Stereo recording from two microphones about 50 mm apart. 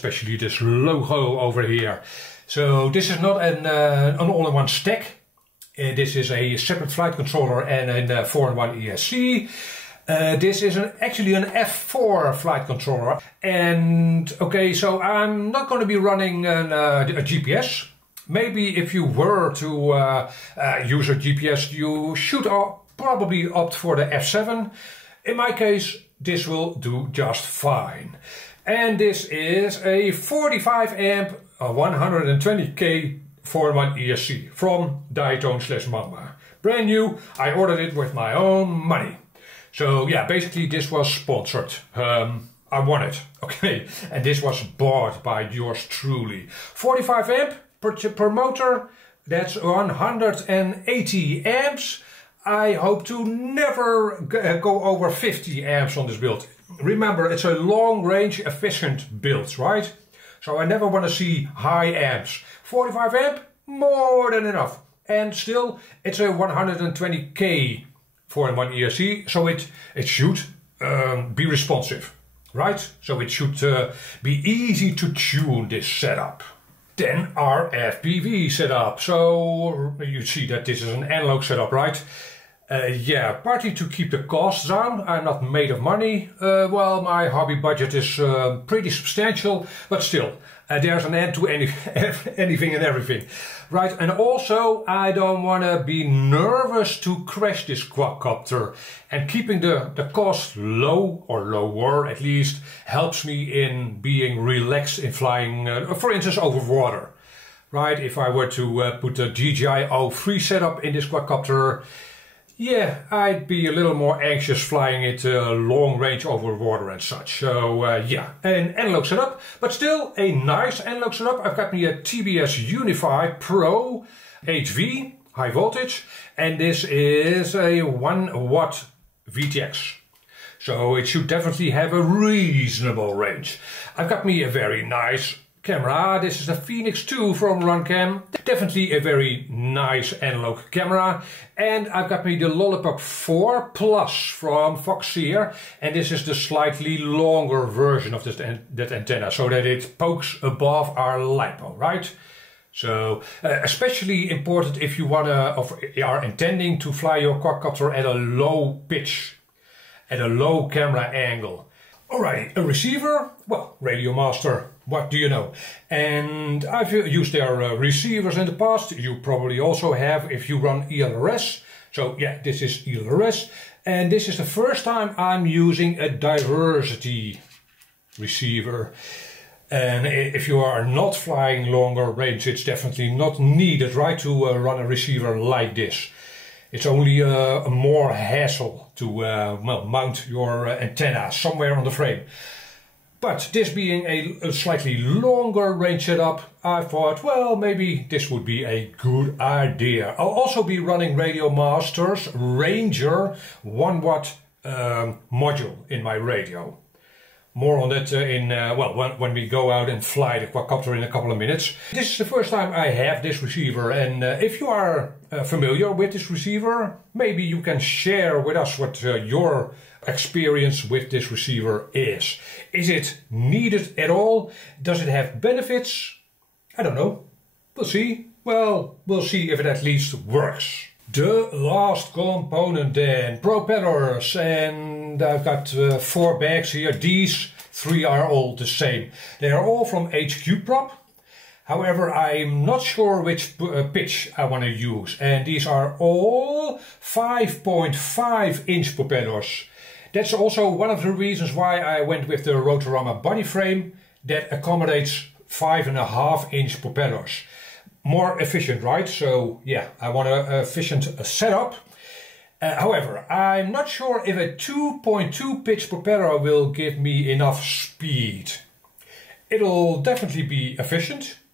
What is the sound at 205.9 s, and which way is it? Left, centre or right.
Speech, left.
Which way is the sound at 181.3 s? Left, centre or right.
Left.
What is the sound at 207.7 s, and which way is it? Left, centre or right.
Speech, left.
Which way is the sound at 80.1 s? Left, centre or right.
Left.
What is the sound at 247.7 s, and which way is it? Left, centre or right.
Speech, left.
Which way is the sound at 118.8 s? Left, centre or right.
Left.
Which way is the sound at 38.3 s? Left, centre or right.
Centre.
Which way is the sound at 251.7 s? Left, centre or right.
Centre.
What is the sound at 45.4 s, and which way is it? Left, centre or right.
Speech, left.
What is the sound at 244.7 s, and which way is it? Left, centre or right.
Speech, left.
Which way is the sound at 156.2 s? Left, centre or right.
Left.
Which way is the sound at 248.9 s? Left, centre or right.
Left.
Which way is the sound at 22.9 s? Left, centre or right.
Left.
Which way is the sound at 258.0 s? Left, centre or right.
Left.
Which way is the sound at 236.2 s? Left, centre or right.
Left.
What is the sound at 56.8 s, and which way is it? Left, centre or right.
Speech, centre.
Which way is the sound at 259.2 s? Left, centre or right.
Centre.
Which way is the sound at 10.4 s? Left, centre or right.
Left.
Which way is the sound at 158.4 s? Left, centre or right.
Left.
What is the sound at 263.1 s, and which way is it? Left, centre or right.
Speech, centre.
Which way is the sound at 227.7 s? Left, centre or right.
Left.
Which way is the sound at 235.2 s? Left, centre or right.
Centre.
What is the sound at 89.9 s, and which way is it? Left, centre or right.
Speech, left.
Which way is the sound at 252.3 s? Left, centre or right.
Left.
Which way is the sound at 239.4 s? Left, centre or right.
Centre.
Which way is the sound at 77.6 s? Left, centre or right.
Left.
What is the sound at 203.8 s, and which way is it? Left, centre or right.
Speech, left.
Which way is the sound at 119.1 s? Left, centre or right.
Left.